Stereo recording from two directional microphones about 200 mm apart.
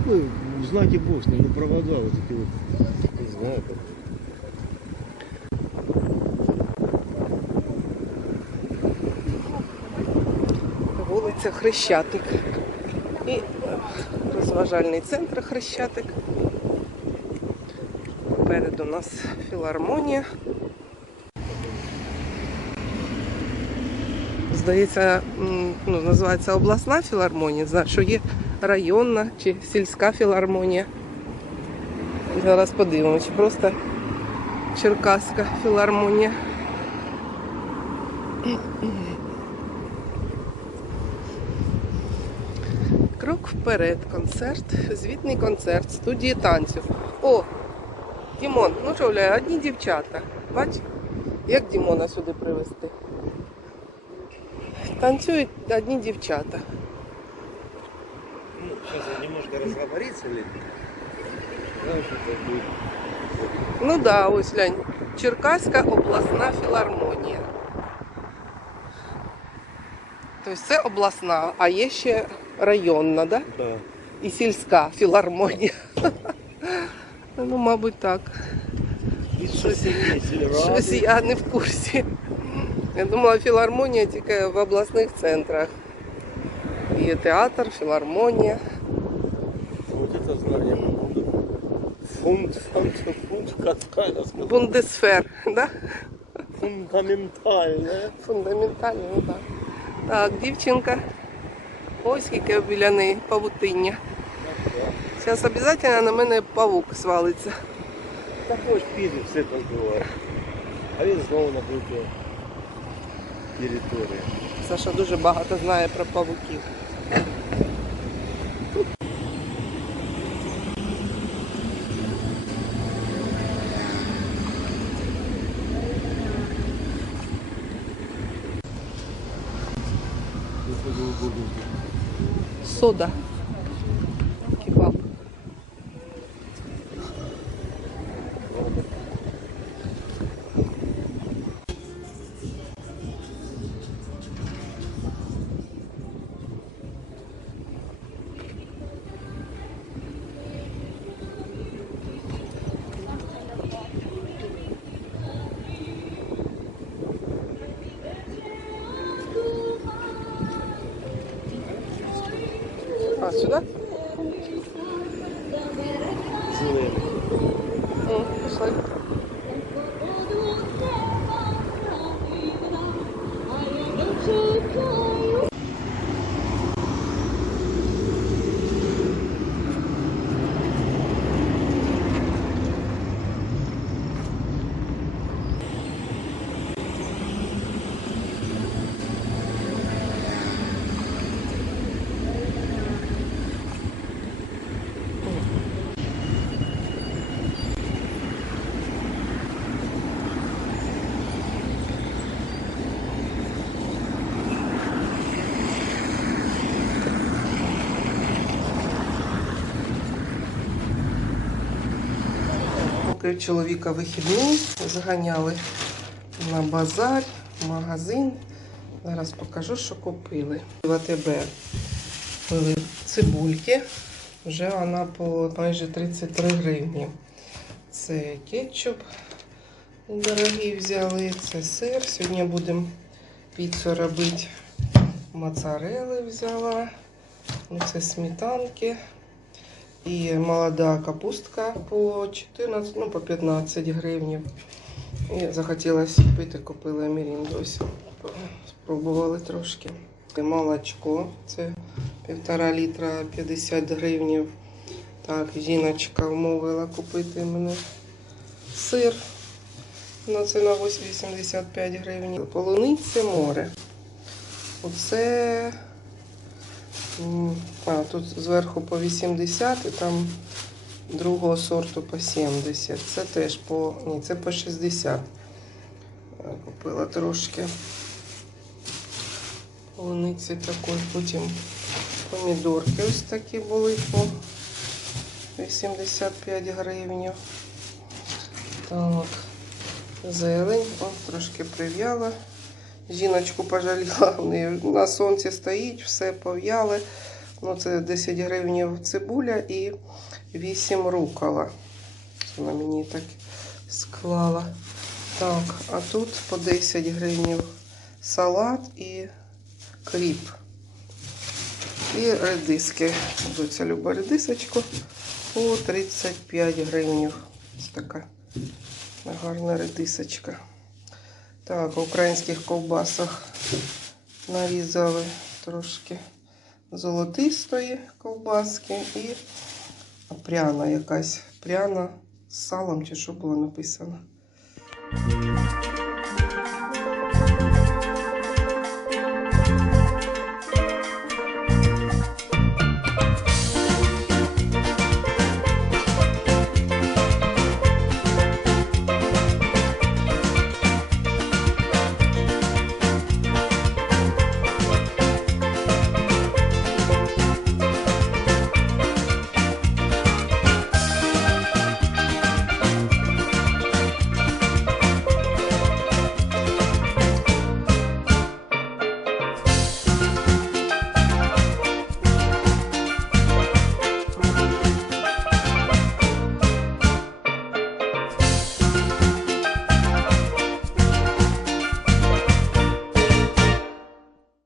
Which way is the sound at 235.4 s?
5° right (ahead or behind).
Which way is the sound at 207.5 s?
45° right (ahead or behind).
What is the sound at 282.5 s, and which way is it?
Speech, 10° right (ahead or behind).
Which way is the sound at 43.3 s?
Centre (ahead or behind).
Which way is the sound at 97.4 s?
50° left (ahead or behind).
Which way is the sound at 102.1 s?
10° right (ahead or behind).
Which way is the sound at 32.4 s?
5° right (ahead or behind).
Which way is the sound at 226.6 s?
5° right (ahead or behind).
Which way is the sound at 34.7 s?
5° right (ahead or behind).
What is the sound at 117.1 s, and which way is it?
Vehicle, 55° right (ahead or behind).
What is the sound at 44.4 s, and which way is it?
Speech, centre (ahead or behind).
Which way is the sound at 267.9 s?
10° left (ahead or behind).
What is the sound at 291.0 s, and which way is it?
Speech, 10° right (ahead or behind).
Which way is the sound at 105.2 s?
10° right (ahead or behind).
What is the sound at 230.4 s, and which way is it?
Speech, 5° right (ahead or behind).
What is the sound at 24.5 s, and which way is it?
Speech, 10° right (ahead or behind).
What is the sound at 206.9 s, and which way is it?
Vehicle, 65° right (ahead or behind).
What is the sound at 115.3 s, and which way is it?
Speech, 30° right (ahead or behind).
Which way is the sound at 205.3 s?
45° right (ahead or behind).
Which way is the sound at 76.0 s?
Centre (ahead or behind).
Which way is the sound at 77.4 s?
5° left (ahead or behind).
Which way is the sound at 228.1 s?
5° right (ahead or behind).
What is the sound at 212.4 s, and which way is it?
Vehicle, 45° right (ahead or behind).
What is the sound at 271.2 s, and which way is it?
Speech, centre (ahead or behind).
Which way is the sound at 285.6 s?
5° right (ahead or behind).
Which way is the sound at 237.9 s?
10° right (ahead or behind).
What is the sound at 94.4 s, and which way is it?
Speech, 10° right (ahead or behind).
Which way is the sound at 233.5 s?
10° right (ahead or behind).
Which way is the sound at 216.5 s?
Centre (ahead or behind).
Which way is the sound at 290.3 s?
20° right (ahead or behind).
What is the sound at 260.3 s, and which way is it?
Speech, 5° right (ahead or behind).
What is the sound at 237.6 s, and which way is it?
Speech, 25° right (ahead or behind).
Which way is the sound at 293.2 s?
5° right (ahead or behind).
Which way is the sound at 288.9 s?
25° right (ahead or behind).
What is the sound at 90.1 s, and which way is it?
Vehicle, 55° left (ahead or behind).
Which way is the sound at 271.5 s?
5° right (ahead or behind).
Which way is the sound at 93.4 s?
40° left (ahead or behind).